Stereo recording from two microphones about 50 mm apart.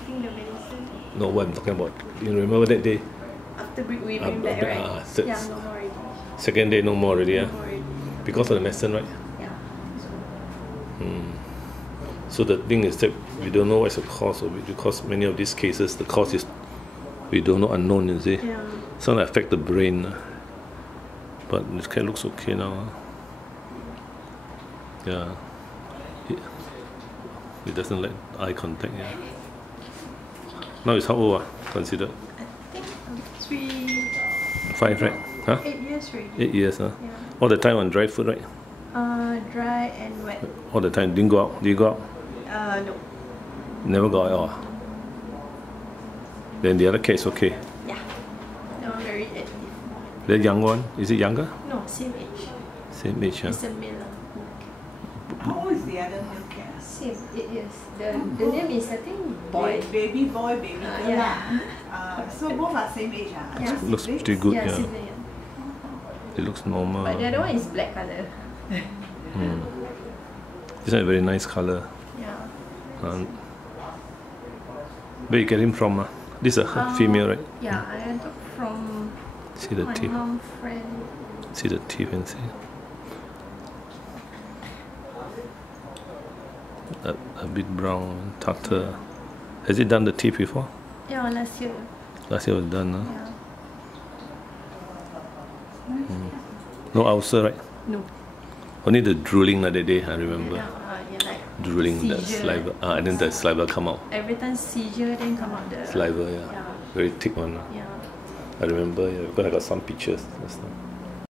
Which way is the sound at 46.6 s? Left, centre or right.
Centre.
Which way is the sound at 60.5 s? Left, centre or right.
Centre.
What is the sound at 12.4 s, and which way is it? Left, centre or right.
Speech, centre.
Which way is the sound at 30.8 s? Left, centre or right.
Centre.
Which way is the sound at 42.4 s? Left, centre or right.
Centre.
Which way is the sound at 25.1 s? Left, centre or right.
Centre.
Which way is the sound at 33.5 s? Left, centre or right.
Left.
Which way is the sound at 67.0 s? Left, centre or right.
Centre.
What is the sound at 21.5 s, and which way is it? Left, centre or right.
Speech, centre.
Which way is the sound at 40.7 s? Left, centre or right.
Centre.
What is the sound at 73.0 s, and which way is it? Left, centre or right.
Speech, centre.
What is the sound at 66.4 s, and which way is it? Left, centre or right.
Speech, centre.